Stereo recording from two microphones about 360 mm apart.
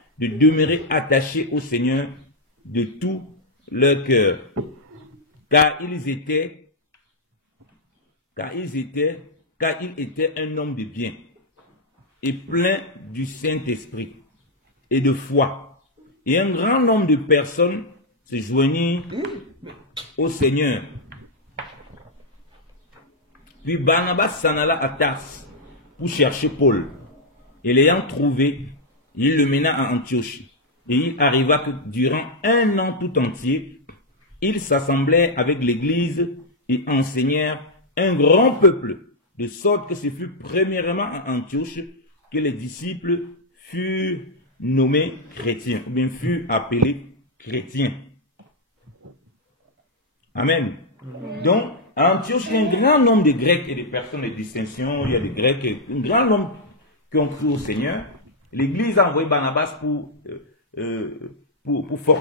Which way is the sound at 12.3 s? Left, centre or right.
Left.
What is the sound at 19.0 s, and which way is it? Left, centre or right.
Speech, centre.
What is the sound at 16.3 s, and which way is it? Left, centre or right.
Speech, left.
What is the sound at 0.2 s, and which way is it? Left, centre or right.
Speech, left.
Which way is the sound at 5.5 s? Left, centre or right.
Left.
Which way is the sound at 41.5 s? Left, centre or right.
Left.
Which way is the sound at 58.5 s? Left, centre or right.
Left.